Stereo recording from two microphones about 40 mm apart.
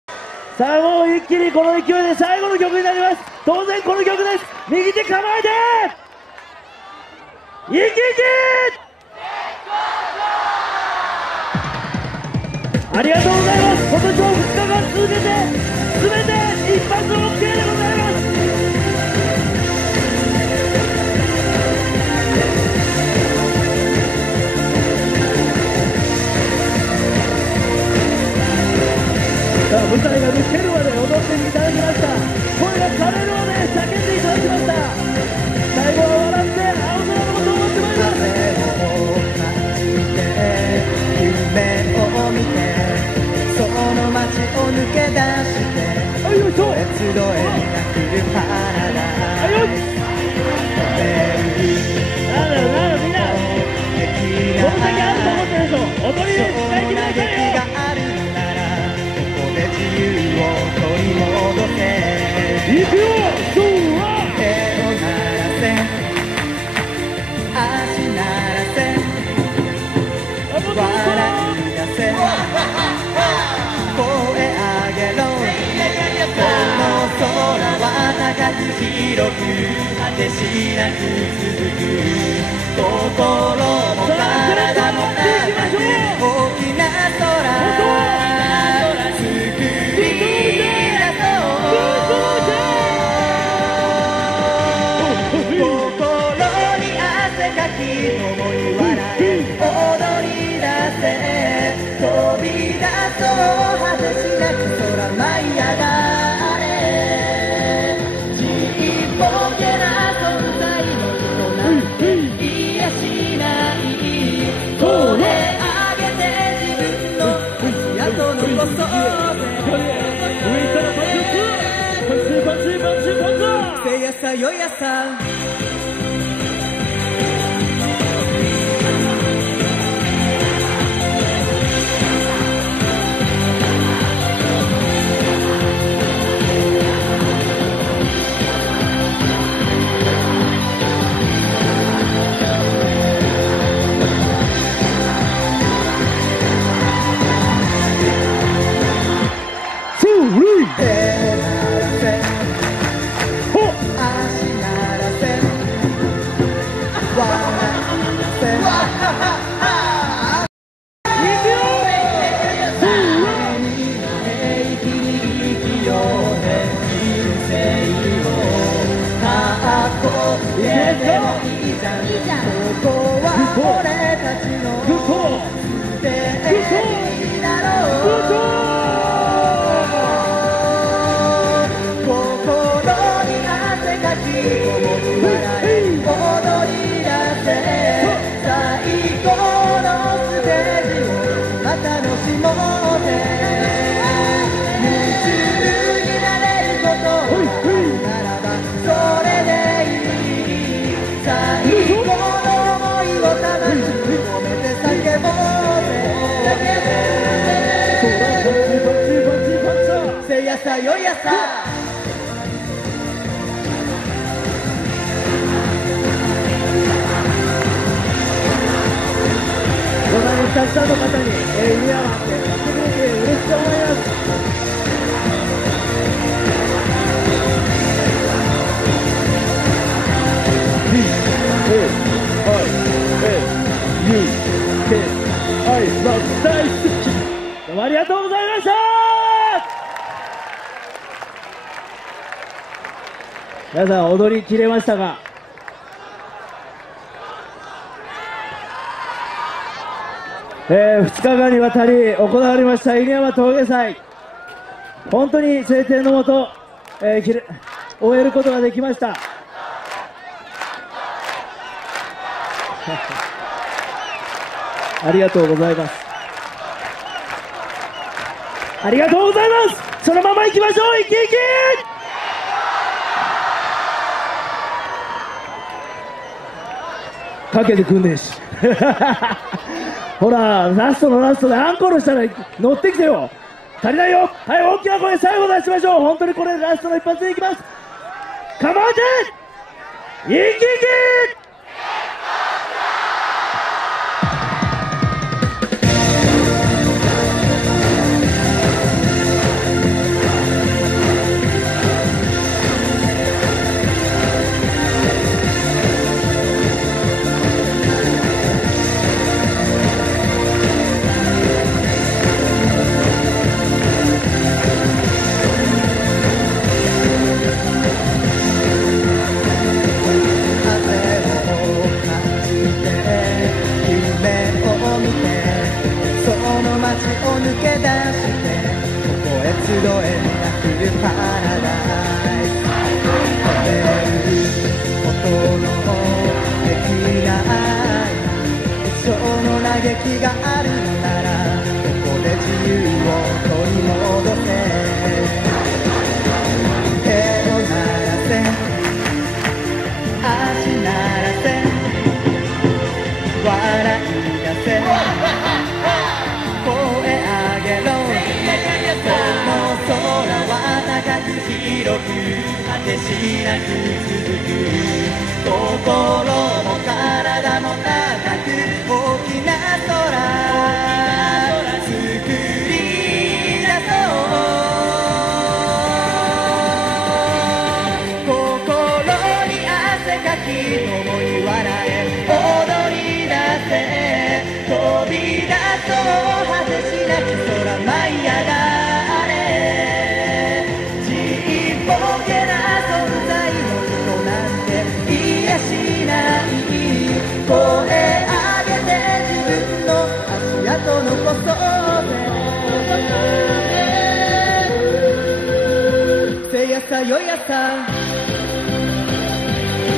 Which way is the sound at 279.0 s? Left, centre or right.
Left.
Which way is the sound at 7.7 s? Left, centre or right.
Left.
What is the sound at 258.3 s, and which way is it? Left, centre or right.
A man's voice, centre.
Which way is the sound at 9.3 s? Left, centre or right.
Centre.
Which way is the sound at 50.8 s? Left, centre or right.
Left.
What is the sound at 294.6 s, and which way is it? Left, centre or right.
Music, left.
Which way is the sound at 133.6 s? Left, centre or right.
Left.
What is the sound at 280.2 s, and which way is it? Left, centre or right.
Speech, left.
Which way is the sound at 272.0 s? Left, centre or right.
Centre.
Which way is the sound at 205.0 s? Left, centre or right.
Left.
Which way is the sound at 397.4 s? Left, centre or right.
Left.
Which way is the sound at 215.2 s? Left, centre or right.
Left.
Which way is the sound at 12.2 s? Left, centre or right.
Left.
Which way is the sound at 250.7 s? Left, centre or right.
Left.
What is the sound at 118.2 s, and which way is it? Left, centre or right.
Music, left.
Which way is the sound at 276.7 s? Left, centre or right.
Centre.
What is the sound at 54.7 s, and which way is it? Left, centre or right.
Music, centre.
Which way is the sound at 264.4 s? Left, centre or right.
Centre.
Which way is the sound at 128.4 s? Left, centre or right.
Left.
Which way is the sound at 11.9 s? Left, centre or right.
Left.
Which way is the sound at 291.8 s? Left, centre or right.
Centre.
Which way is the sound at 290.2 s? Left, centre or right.
Left.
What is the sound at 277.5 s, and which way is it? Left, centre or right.
Speech, left.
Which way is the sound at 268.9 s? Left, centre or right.
Left.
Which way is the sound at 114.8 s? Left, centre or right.
Left.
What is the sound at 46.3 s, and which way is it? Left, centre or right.
Music, left.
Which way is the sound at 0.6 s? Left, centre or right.
Left.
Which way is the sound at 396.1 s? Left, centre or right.
Left.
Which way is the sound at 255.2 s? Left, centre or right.
Left.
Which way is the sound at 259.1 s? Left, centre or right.
Centre.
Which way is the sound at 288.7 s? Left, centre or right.
Left.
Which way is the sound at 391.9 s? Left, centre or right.
Left.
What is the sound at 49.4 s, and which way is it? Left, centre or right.
Speech, left.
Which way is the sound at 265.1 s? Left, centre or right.
Centre.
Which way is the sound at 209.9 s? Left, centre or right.
Left.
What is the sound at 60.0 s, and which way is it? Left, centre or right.
Music, centre.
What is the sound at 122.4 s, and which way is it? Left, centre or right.
Music, left.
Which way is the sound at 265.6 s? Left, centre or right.
Centre.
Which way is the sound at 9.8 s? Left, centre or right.
Centre.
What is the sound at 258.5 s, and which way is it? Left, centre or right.
A man's voice, left.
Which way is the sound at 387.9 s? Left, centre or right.
Centre.